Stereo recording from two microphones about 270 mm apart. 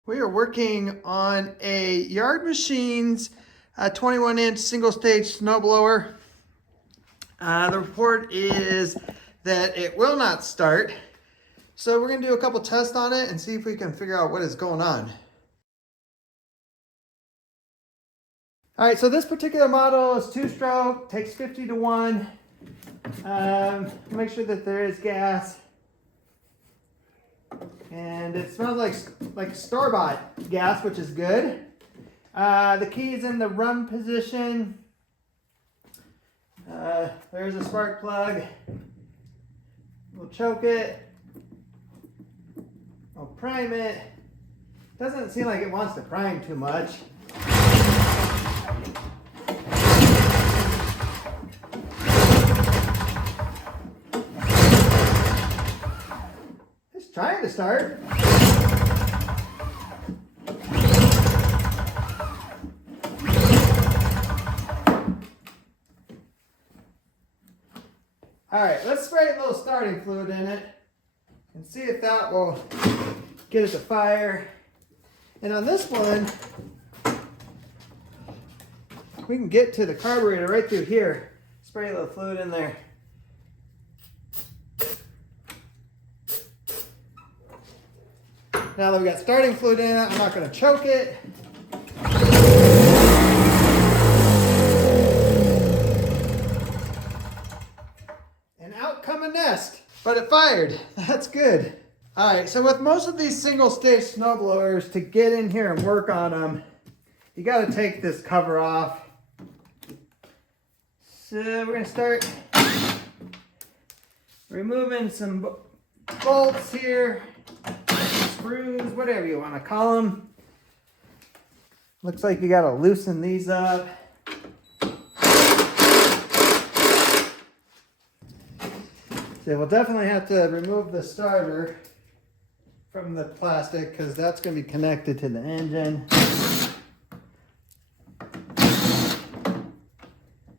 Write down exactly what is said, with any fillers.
We are working on a Yard Machines uh, twenty-one inch single stage snowblower. Uh, the report is that it will not start. So we're going to do a couple tests on it and see if we can figure out what is going on. All right, so this particular model is two-stroke, takes fifty to one. Um, make sure that there is gas. And it smells like like store-bought gas, which is good. Uh, the key is in the run position. Uh, there's a spark plug. We'll choke it. We'll prime it. Doesn't seem like it wants to prime too much. It's trying to start. All right, let's spray a little starting fluid in it and see if that will get it to fire. And on this one, we can get to the carburetor right through here. Spray a little fluid in there. Now that we got starting fluid in it, I'm not going to choke it. And out come a nest, but it fired. That's good. All right, so with most of these single stage snowblowers, to get in here and work on them, you got to take this cover off. So we're going to start removing some bolts here. Screws, whatever you want to call them. Looks like you got to loosen these up. So we'll definitely have to remove the starter from the plastic because that's going to be connected to the engine.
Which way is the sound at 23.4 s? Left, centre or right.
Centre.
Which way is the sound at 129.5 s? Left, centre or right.
Left.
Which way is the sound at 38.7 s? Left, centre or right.
Left.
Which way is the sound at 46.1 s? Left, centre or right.
Centre.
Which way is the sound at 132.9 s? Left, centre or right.
Left.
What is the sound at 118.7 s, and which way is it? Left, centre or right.
Speech, centre.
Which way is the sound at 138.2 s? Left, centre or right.
Centre.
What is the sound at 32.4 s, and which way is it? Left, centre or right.
A man's voice, left.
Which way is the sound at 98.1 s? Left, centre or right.
Centre.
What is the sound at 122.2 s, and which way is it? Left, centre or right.
Speech, centre.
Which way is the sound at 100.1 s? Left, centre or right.
Centre.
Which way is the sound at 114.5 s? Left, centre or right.
Centre.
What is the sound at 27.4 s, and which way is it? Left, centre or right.
Speech, centre.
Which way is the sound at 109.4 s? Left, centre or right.
Centre.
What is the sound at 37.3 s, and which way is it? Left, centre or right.
Speech, centre.